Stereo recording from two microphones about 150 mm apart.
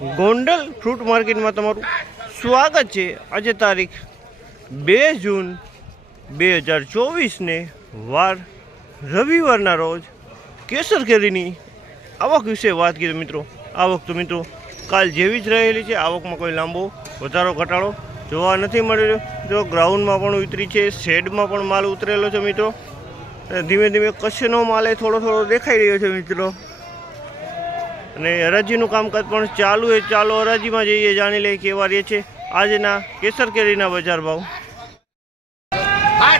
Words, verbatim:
Gondal fruit માર્કેટમાં તમારું સ્વાગત છે। આજે તારીખ બે જૂન બે હજાર ચોવીસને વાર રવિવારના રોજ કેસર કેરીની આવક વિશે વાત કરીએ મિત્રો। આવક તો મિત્રો કાલ જેવી જ રહેલી છે। આવકમાં કોઈ લાંબો વધારો ઘટાડો જોવા નથી મળી રહ્યો। જો ગ્રાઉન્ડમાં પણ ઉતરી છે, શેડમાં પણ માલ ઉતરેલો છે મિત્રો। ધીમે ધીમે કચ્છનો માલ એ થોડો થોડો દેખાઈ રહ્યો છે મિત્રો। અને હરાજીનું કામકાજ પણ ચાલુ છે। ચાલો હરાજીમાં જઈએ, જાણી લઈએ કેવા રહે છે આજના કેસર કેરીના બજાર ભાવ।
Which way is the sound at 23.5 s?
20° left (ahead or behind).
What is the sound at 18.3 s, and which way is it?
Speech, 15° left (ahead or behind).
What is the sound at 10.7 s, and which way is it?
Speech, 5° left (ahead or behind).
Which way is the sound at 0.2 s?
5° left (ahead or behind).